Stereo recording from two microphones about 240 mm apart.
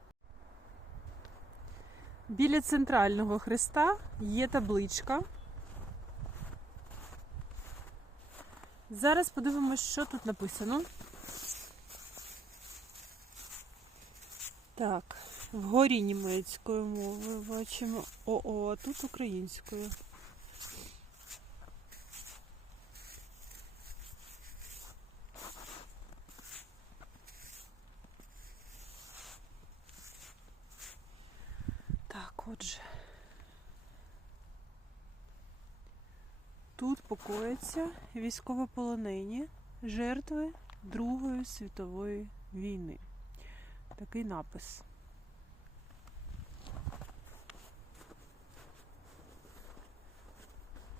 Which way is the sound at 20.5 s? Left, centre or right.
Right.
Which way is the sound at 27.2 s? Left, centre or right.
Right.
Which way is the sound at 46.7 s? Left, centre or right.
Left.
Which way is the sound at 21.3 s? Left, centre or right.
Centre.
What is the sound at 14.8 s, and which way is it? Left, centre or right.
Speech, right.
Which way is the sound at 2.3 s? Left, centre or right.
Centre.